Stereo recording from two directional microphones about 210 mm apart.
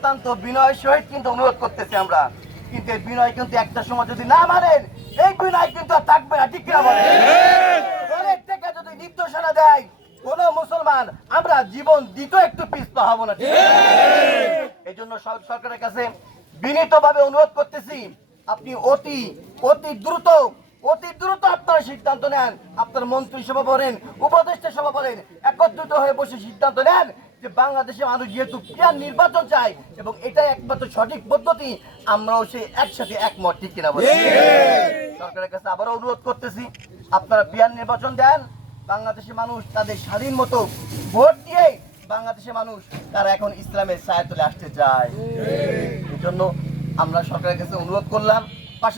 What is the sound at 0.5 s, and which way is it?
A man's voice, 20° left (ahead or behind).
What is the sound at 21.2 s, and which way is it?
Speech, 20° left (ahead or behind).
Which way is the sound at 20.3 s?
10° left (ahead or behind).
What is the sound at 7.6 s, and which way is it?
Speech, 5° left (ahead or behind).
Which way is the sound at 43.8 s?
20° left (ahead or behind).